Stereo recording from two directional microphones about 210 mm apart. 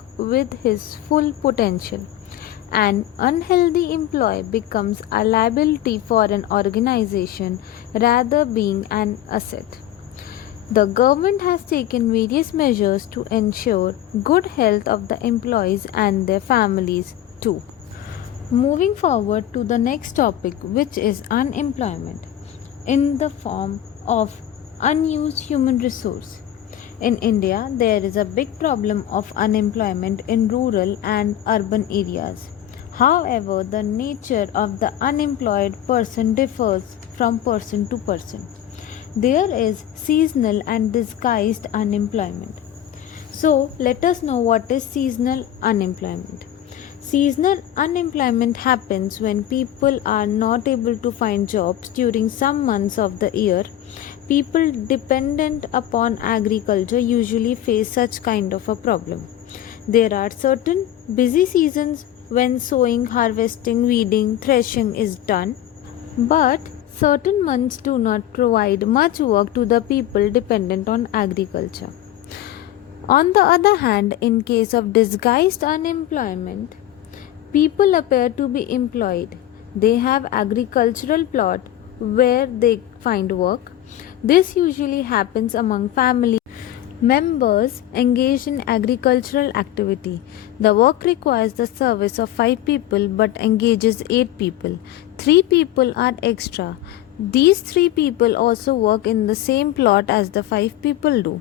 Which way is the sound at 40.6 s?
40° left (ahead or behind).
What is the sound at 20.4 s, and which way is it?
A woman's voice, 45° left (ahead or behind).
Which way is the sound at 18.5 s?
30° left (ahead or behind).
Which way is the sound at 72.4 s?
50° left (ahead or behind).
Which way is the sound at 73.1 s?
45° left (ahead or behind).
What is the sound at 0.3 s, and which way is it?
A woman's voice, 45° left (ahead or behind).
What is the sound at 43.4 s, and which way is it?
A woman's voice, 40° left (ahead or behind).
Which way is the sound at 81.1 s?
40° left (ahead or behind).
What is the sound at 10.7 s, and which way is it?
A woman's voice, 40° left (ahead or behind).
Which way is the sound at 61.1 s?
40° left (ahead or behind).